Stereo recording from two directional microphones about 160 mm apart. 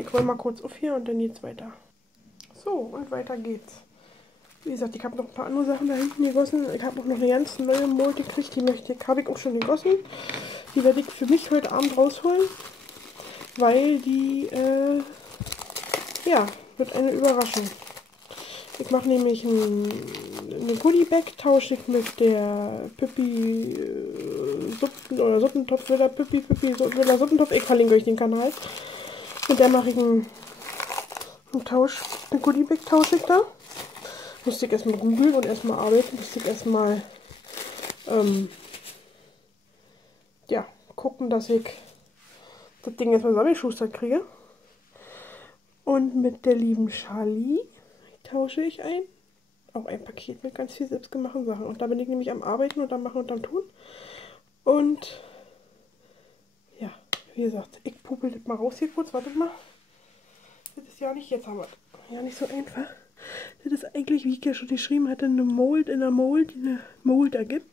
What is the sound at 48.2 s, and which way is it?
Speech, 35° left (ahead or behind).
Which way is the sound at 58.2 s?
15° left (ahead or behind).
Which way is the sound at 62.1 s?
20° left (ahead or behind).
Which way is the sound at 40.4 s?
30° left (ahead or behind).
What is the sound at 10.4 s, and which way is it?
Speech, 30° left (ahead or behind).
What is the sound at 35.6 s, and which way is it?
Speech, 30° left (ahead or behind).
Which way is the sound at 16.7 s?
35° left (ahead or behind).